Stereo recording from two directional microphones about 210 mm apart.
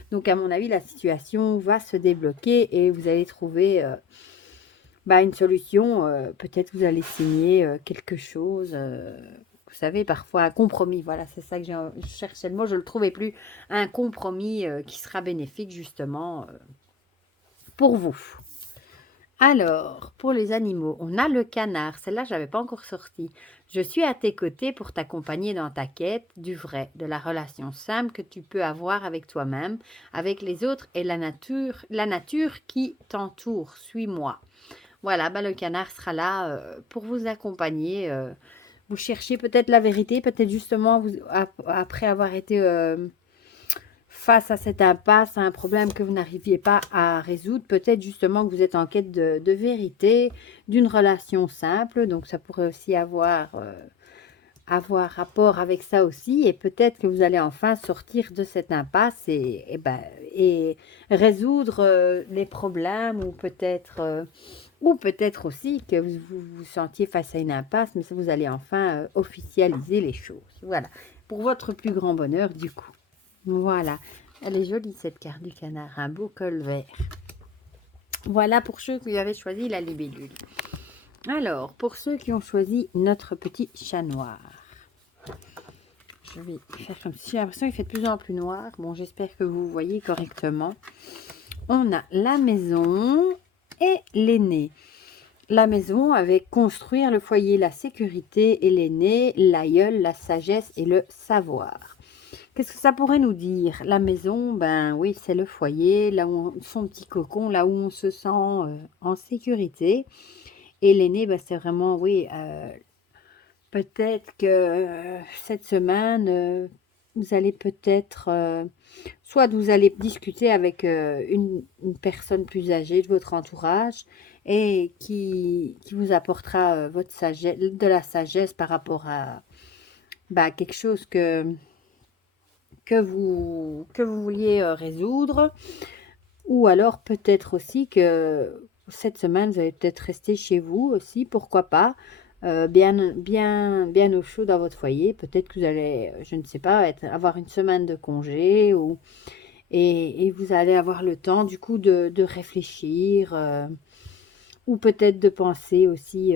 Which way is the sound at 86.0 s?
25° left (ahead or behind).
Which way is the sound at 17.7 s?
55° left (ahead or behind).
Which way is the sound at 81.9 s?
10° left (ahead or behind).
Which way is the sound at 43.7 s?
45° left (ahead or behind).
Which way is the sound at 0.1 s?
50° left (ahead or behind).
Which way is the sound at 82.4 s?
55° left (ahead or behind).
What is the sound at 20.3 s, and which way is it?
Speech, 15° left (ahead or behind).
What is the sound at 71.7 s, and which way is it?
Speech, 55° left (ahead or behind).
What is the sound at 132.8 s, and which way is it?
Speech, 50° left (ahead or behind).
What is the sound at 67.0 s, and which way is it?
Speech, 60° left (ahead or behind).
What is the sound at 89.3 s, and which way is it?
A woman's voice, 50° left (ahead or behind).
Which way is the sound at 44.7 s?
55° left (ahead or behind).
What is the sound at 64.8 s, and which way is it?
Speech, 35° left (ahead or behind).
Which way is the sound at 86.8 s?
35° left (ahead or behind).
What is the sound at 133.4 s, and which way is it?
Speech, 30° left (ahead or behind).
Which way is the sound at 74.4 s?
20° left (ahead or behind).